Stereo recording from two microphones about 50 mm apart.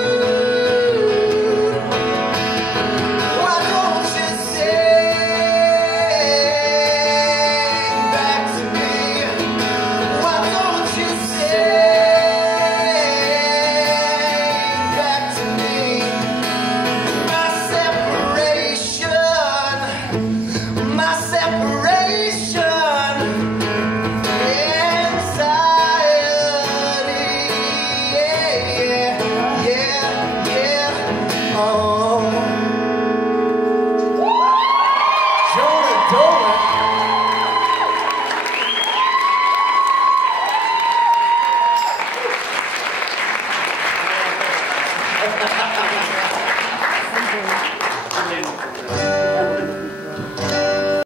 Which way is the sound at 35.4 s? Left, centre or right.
Right.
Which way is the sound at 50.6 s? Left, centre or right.
Right.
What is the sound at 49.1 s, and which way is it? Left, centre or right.
Music, right.